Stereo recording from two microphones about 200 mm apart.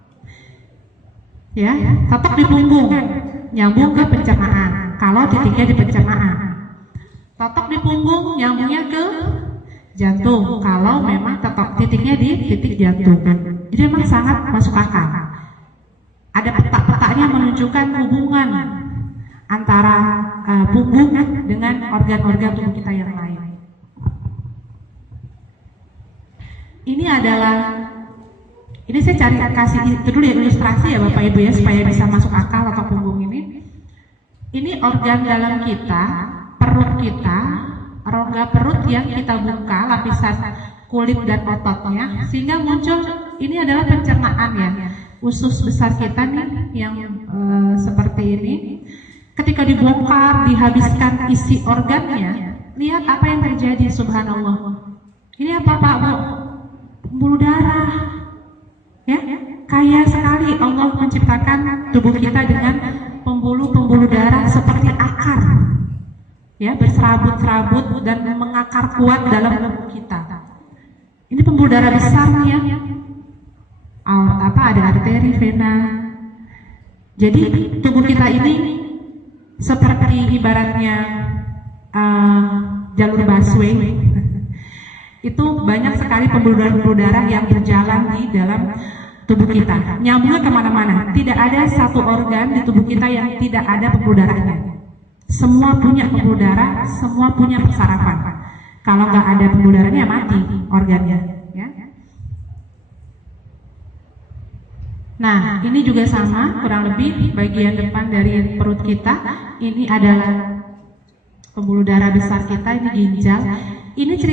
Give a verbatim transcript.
Ya, tetap di punggung, nyambung ke pencernaan. Kalau titiknya di pencernaan, tetap di punggung, nyambungnya ke jantung. Kalau memang tetap titiknya di titik jantung, jadi memang sangat masuk akal. Ada peta-petanya menunjukkan hubungan antara uh, punggung dengan organ-organ tubuh kita yang lain. Ini adalah, ini saya cari kasih itu dulu ya, ilustrasi ya Bapak Ibu ya, supaya bisa masuk akal atau punggung ini. Ini organ dalam kita, perut kita, rongga perut yang kita buka, lapisan kulit dan ototnya, sehingga muncul, ini adalah pencernaan ya, usus besar kita nih yang uh, seperti ini. Ketika dibongkar, dihabiskan isi organnya, lihat apa yang terjadi, subhanallah. Ini apa Pak Bu? Pembuluh darah, ya, kaya sekali Allah menciptakan tubuh kita dengan pembuluh-pembuluh darah seperti akar, ya, berserabut-serabut dan mengakar kuat dalam tubuh kita. Ini pembuluh darah besar nih ya, apa ada arteri, vena. Jadi tubuh kita ini seperti ibaratnya uh, jalur busway. Itu banyak sekali pembuluh darah yang berjalan di dalam tubuh kita, nyambungnya kemana-mana. Tidak ada satu organ di tubuh kita yang tidak ada pembuluh darahnya. Semua punya pembuluh darah, semua punya persarafan. Kalau nggak ada pembuluh darahnya mati organnya. Ya. Nah, ini juga sama, kurang lebih bagian depan dari perut kita. Ini adalah pembuluh darah besar kita, ini ginjal. Ini cerita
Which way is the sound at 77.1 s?
40° right (ahead or behind).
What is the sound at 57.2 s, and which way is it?
A woman's voice, 40° right (ahead or behind).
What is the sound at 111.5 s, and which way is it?
A woman's voice, 35° right (ahead or behind).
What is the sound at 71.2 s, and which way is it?
A man's voice, 35° right (ahead or behind).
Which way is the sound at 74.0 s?
35° right (ahead or behind).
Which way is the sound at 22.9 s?
35° right (ahead or behind).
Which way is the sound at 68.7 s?
35° right (ahead or behind).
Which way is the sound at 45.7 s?
40° right (ahead or behind).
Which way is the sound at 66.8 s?
40° right (ahead or behind).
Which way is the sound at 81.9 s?
35° right (ahead or behind).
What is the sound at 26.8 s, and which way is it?
A woman's voice, 35° right (ahead or behind).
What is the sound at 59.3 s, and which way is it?
A woman's voice, 35° right (ahead or behind).